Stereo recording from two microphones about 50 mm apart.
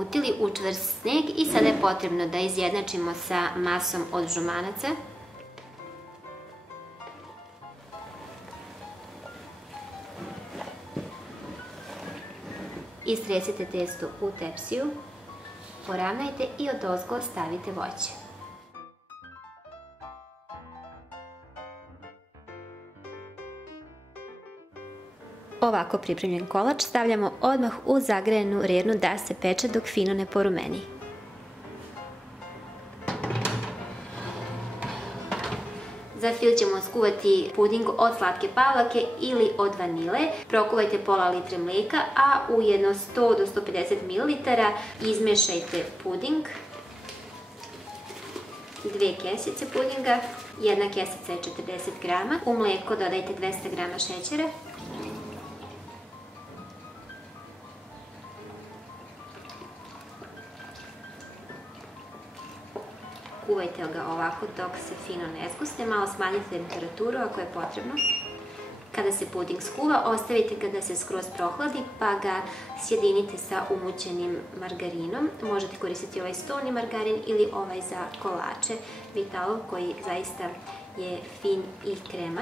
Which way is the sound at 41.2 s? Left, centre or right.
Centre.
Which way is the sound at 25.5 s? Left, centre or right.
Centre.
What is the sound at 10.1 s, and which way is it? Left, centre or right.
Music, centre.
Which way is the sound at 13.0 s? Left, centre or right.
Centre.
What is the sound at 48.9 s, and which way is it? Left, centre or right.
A woman's voice, centre.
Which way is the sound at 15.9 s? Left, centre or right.
Right.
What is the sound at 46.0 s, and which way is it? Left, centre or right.
A woman's voice, centre.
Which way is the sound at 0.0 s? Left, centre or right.
Centre.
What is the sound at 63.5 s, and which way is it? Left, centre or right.
A woman's voice, centre.